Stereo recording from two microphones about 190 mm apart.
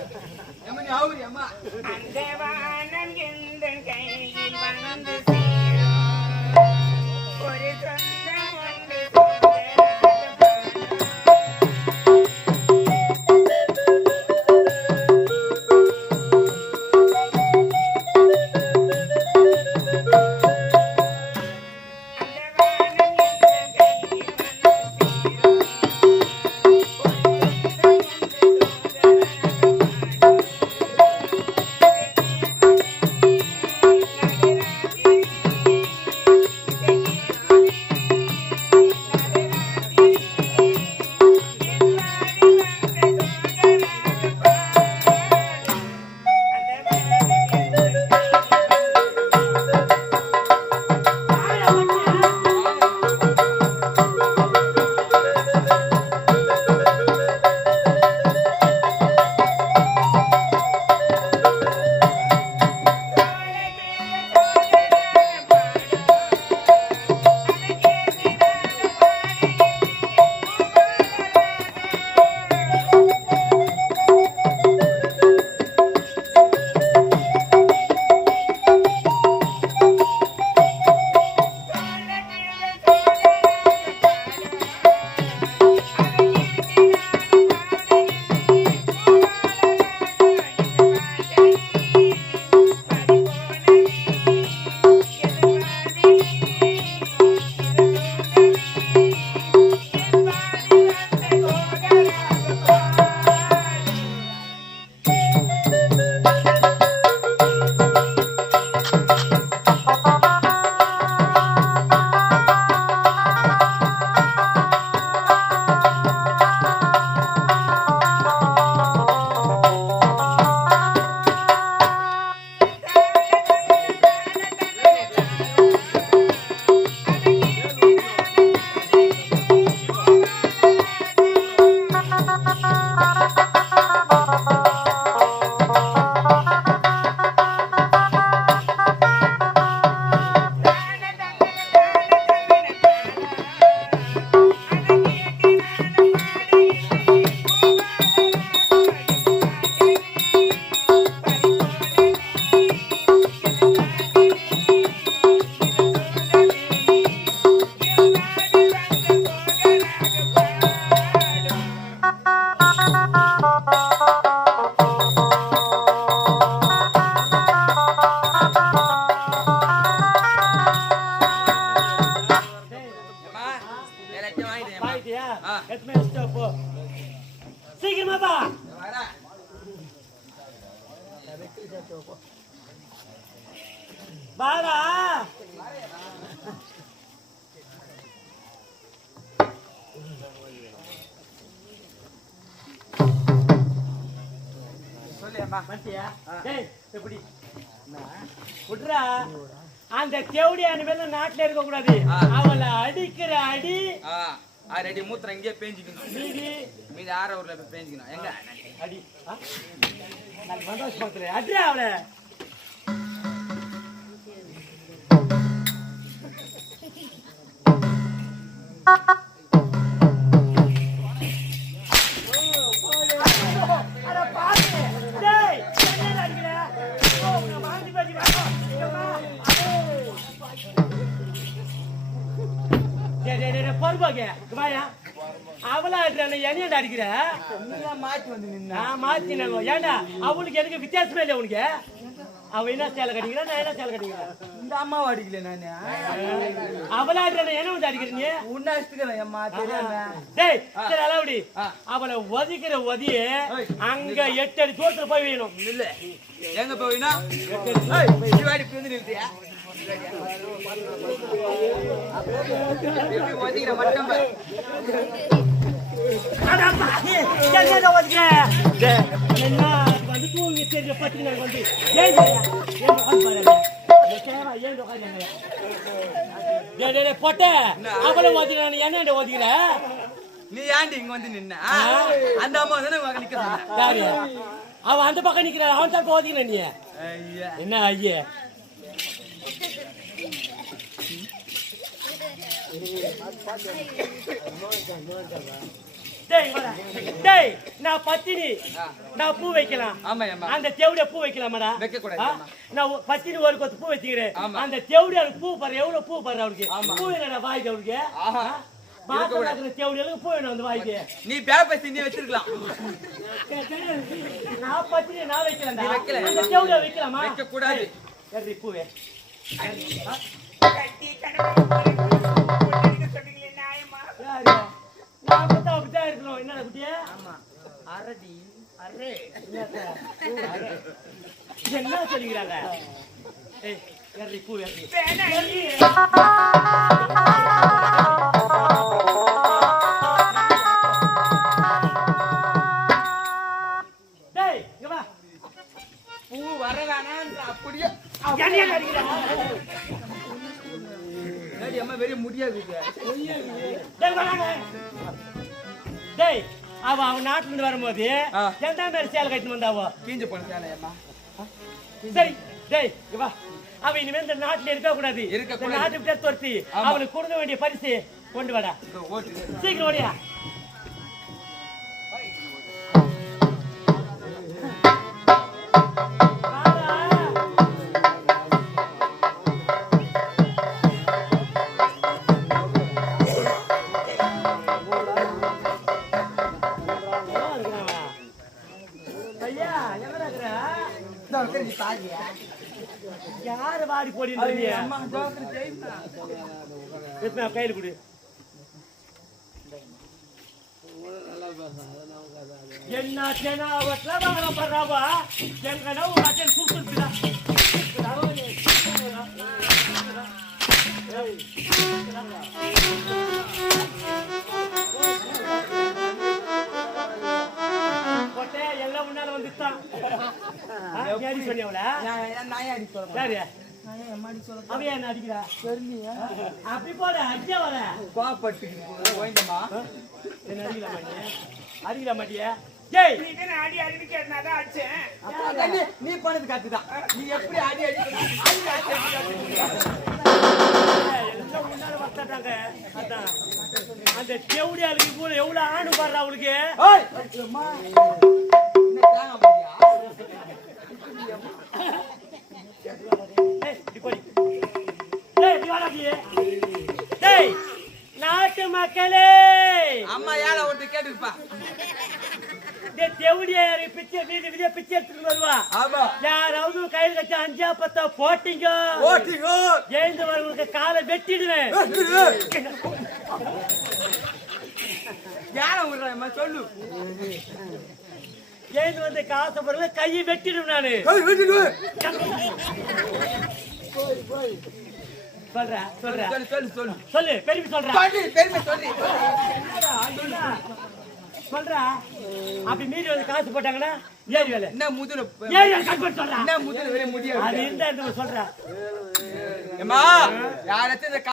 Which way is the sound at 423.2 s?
5° left (ahead or behind).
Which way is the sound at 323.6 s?
15° right (ahead or behind).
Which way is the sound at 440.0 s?
Centre (ahead or behind).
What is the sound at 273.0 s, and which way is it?
A man's voice, 25° right (ahead or behind).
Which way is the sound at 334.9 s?
15° right (ahead or behind).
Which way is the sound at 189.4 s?
Centre (ahead or behind).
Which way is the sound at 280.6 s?
Centre (ahead or behind).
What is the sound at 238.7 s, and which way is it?
A man's voice, 5° left (ahead or behind).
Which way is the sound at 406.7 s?
Centre (ahead or behind).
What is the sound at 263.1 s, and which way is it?
Speech, centre (ahead or behind).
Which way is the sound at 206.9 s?
Centre (ahead or behind).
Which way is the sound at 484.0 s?
15° left (ahead or behind).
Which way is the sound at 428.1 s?
15° left (ahead or behind).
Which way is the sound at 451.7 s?
40° left (ahead or behind).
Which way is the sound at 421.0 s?
10° left (ahead or behind).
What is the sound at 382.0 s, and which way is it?
Music, centre (ahead or behind).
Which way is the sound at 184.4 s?
Centre (ahead or behind).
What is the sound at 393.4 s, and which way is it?
Speech, 5° left (ahead or behind).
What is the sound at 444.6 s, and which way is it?
Speech, 10° left (ahead or behind).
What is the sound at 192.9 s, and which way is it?
Music, centre (ahead or behind).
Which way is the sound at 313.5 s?
35° left (ahead or behind).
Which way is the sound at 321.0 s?
15° right (ahead or behind).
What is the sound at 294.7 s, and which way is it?
Speech, 15° left (ahead or behind).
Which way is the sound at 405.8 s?
10° left (ahead or behind).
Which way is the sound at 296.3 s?
10° left (ahead or behind).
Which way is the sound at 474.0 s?
35° left (ahead or behind).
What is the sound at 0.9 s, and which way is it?
A man's voice, centre (ahead or behind).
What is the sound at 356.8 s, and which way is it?
A man's voice, centre (ahead or behind).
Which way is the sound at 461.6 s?
45° left (ahead or behind).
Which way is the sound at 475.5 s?
10° left (ahead or behind).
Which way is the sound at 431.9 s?
Centre (ahead or behind).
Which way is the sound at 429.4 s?
10° right (ahead or behind).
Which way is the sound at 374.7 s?
Centre (ahead or behind).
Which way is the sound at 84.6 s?
Centre (ahead or behind).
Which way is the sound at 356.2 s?
5° left (ahead or behind).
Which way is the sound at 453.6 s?
5° left (ahead or behind).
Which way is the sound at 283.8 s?
25° right (ahead or behind).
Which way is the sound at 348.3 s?
5° left (ahead or behind).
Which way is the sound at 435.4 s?
20° left (ahead or behind).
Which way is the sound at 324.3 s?
Centre (ahead or behind).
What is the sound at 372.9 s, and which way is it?
Music, centre (ahead or behind).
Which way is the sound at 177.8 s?
Centre (ahead or behind).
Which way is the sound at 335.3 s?
Centre (ahead or behind).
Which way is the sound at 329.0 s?
5° left (ahead or behind).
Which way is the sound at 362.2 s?
5° left (ahead or behind).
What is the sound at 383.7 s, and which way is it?
Music, 5° right (ahead or behind).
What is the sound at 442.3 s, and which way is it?
Speech, 10° left (ahead or behind).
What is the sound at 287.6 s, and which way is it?
A man's voice, 25° right (ahead or behind).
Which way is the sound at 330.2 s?
60° left (ahead or behind).